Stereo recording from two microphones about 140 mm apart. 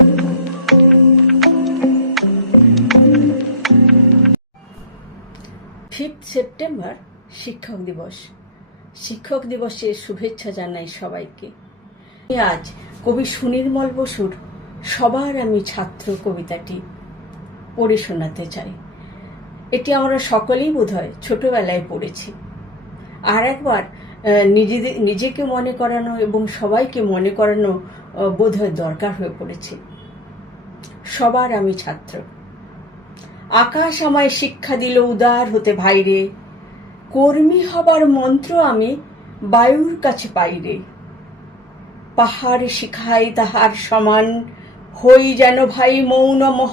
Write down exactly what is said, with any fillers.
Fifth September শিক্ষক দিবস। শিক্ষক দিবসের শুভেচ্ছা জানাই সবাইকে। আজ কবি সুনির্মল বসুর সবার আমি ছাত্র কবিতাটি পড়ে শোনাতে চাই। এটি আমরা সকলেই বোধহয় ছোটবেলায় পড়েছি। আর একবার নিজেদের নিজেকে মনে করানো এবং সবাইকে মনে করানো বোধহয় দরকার হয়ে পড়েছে। সবার আমি ছাত্র। আকাশ আমায় শিক্ষা দিল উদার হতে ভাইরে, কর্মী হবার মন্ত্র আমি বায়ুর কাছে পাইরে। পাহাড় শিখাই তাহার সমান, হই যেন ভাই মৌন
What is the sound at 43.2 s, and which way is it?
A man's voice, 20° left (ahead or behind).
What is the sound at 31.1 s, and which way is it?
A man's voice, 30° left (ahead or behind).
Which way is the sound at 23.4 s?
25° left (ahead or behind).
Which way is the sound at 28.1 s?
25° left (ahead or behind).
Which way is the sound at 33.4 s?
30° left (ahead or behind).